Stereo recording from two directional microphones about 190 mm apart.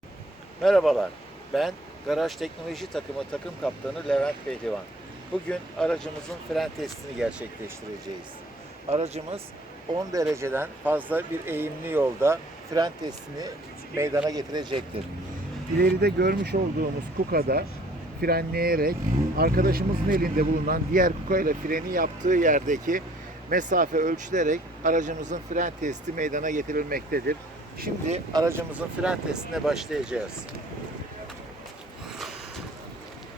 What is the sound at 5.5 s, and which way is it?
Speech, 5° left (ahead or behind).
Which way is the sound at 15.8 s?
60° right (ahead or behind).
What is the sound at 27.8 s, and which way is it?
Speech, 35° right (ahead or behind).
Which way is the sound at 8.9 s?
35° right (ahead or behind).